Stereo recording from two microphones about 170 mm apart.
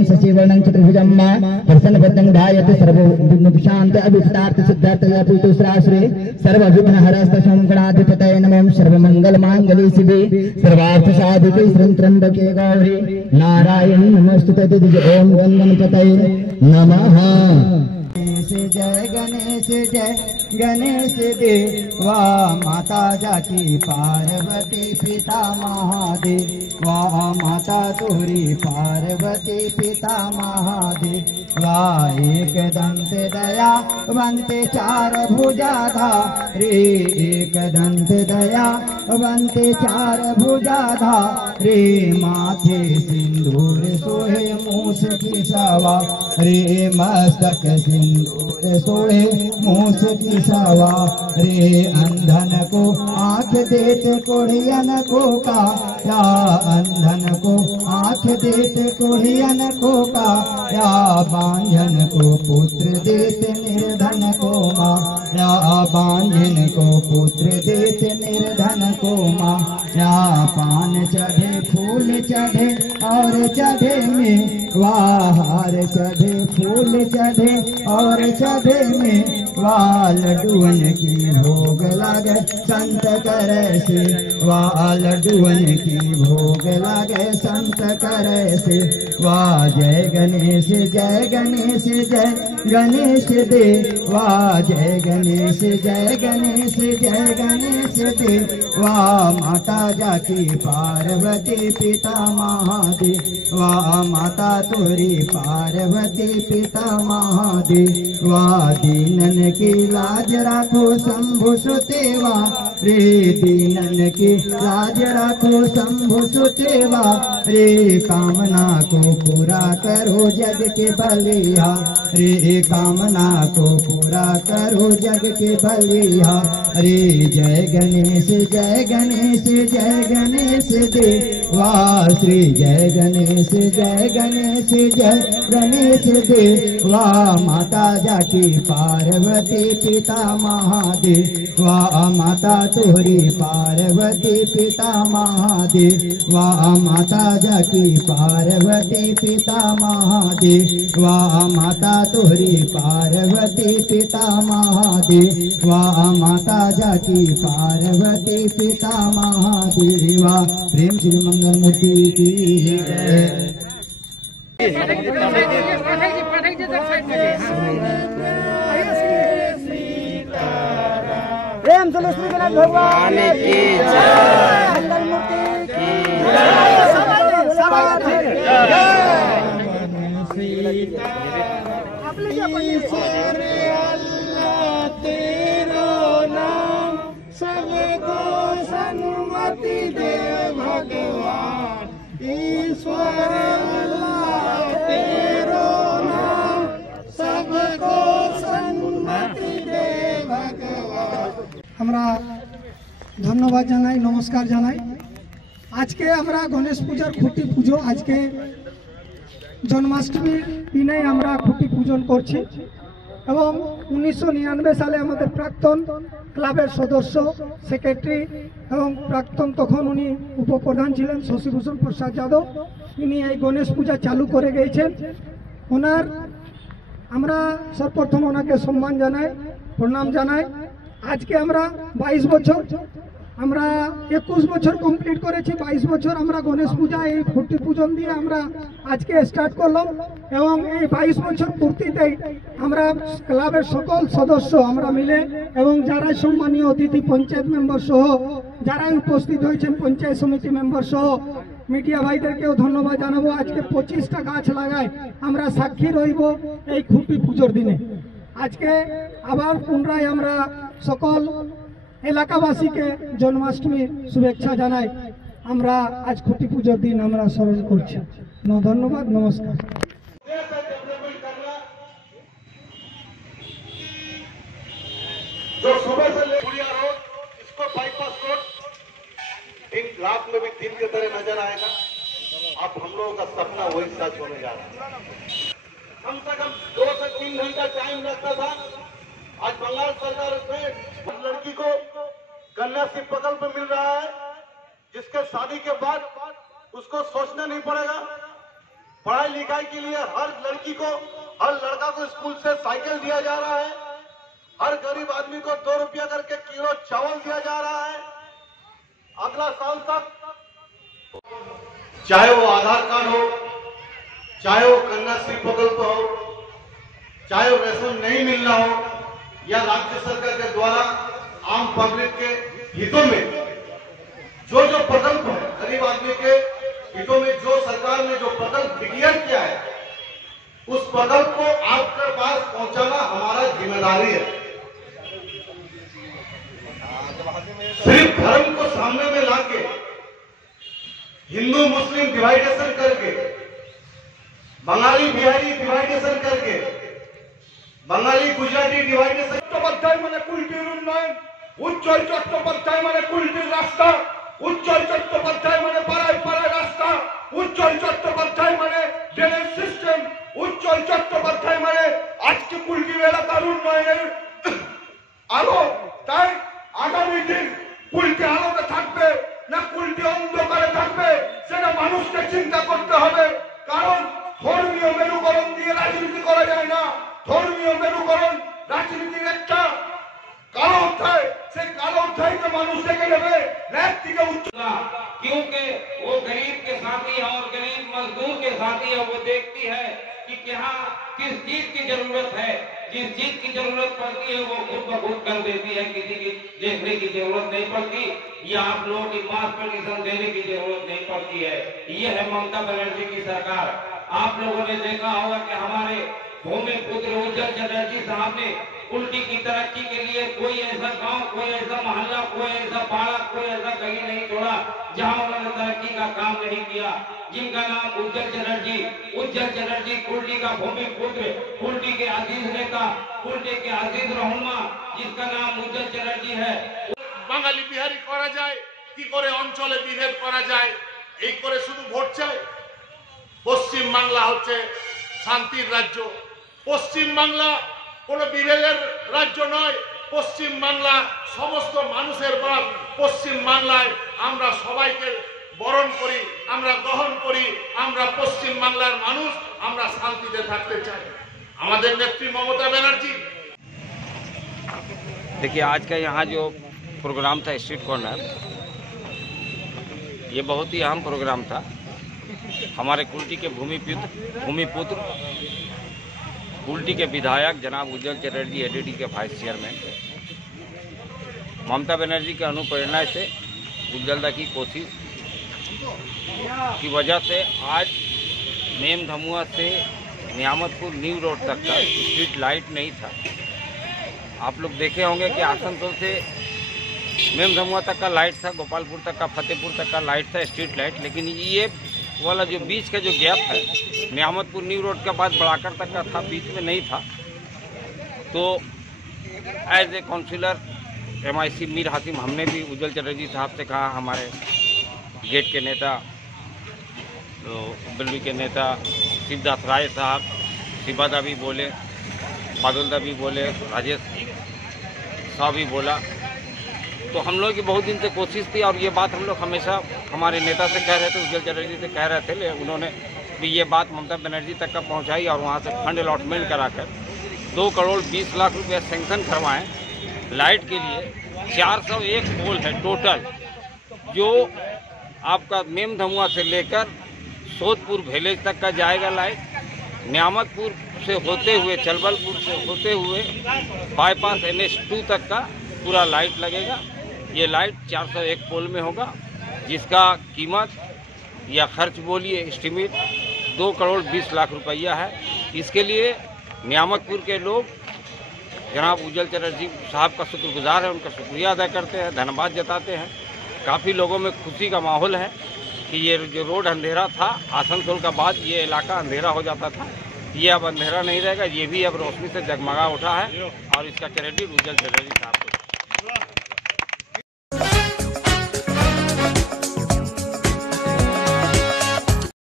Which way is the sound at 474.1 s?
5° right (ahead or behind).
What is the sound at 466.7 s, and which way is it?
Speech, 5° right (ahead or behind).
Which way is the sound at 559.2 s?
5° left (ahead or behind).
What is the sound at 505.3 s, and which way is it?
Speech, centre (ahead or behind).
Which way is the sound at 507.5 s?
Centre (ahead or behind).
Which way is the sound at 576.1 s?
50° left (ahead or behind).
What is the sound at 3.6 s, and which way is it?
A man's voice, 70° left (ahead or behind).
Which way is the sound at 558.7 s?
10° left (ahead or behind).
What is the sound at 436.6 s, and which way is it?
A man's voice, 5° right (ahead or behind).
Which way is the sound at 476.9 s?
Centre (ahead or behind).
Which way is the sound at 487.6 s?
5° right (ahead or behind).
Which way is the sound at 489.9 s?
5° left (ahead or behind).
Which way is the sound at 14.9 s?
Centre (ahead or behind).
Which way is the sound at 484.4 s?
10° right (ahead or behind).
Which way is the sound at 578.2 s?
Centre (ahead or behind).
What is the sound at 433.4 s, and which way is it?
A man's voice, 5° right (ahead or behind).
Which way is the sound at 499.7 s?
Centre (ahead or behind).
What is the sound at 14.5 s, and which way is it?
A man's voice, 30° left (ahead or behind).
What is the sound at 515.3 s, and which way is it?
Speech, centre (ahead or behind).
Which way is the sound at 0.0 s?
70° left (ahead or behind).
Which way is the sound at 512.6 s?
Centre (ahead or behind).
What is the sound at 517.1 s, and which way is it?
Speech, centre (ahead or behind).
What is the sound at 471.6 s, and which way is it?
Speech, 5° right (ahead or behind).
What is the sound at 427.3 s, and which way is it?
A man's voice, 5° right (ahead or behind).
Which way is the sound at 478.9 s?
5° right (ahead or behind).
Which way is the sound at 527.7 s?
Centre (ahead or behind).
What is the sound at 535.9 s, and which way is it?
Speech, centre (ahead or behind).